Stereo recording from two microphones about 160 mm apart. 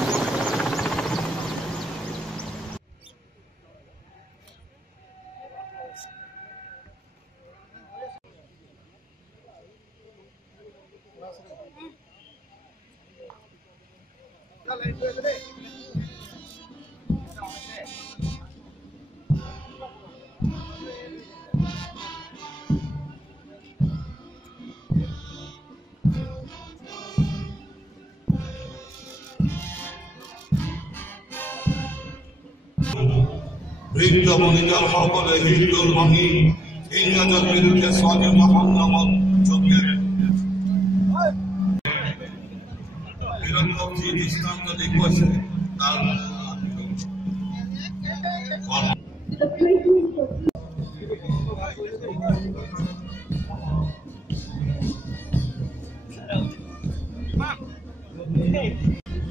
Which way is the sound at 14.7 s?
40° left (ahead or behind).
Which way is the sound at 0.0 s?
5° right (ahead or behind).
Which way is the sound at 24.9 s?
Centre (ahead or behind).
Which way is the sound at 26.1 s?
25° left (ahead or behind).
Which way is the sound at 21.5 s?
30° left (ahead or behind).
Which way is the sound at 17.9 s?
35° left (ahead or behind).